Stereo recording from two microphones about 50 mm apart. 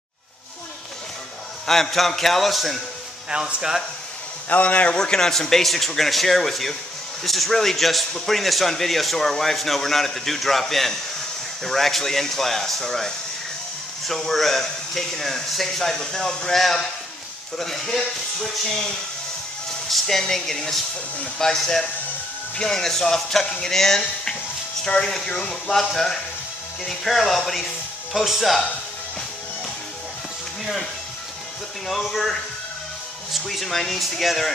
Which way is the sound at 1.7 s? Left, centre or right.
Centre.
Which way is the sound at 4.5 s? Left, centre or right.
Left.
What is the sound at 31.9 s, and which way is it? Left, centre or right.
Speech, centre.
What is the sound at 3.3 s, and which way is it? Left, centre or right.
Speech, right.